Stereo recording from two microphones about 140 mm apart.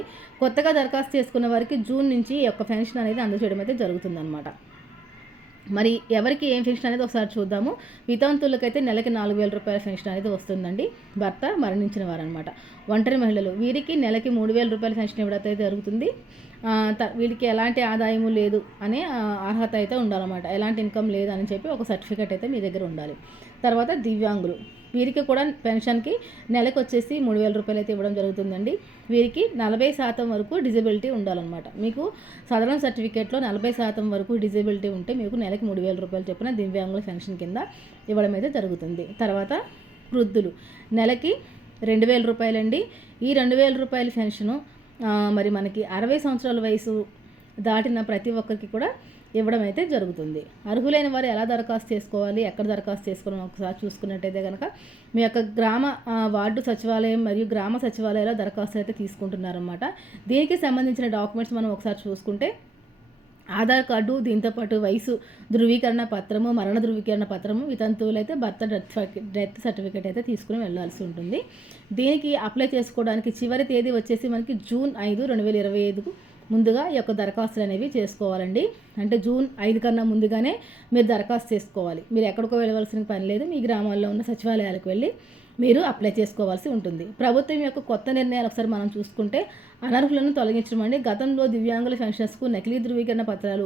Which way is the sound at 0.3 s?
10° right (ahead or behind).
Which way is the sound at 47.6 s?
15° right (ahead or behind).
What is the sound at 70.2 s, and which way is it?
A woman's voice, 10° right (ahead or behind).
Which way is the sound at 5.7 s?
10° right (ahead or behind).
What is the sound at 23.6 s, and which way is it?
A woman's voice, 15° right (ahead or behind).